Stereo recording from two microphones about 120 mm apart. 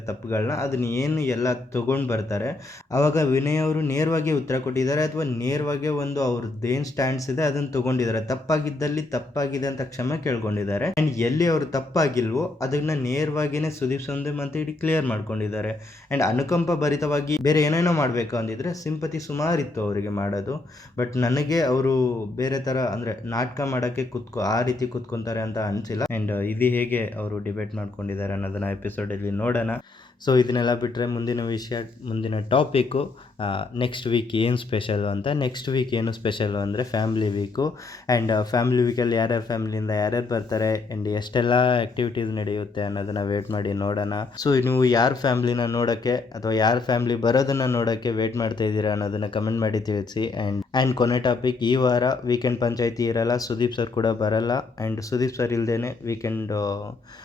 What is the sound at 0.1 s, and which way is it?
A man's voice, 25° left (ahead or behind).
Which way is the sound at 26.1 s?
15° left (ahead or behind).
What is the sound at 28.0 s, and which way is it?
Speech, 20° left (ahead or behind).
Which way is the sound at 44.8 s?
30° left (ahead or behind).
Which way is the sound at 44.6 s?
20° left (ahead or behind).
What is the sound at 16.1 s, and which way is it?
A man's voice, 25° left (ahead or behind).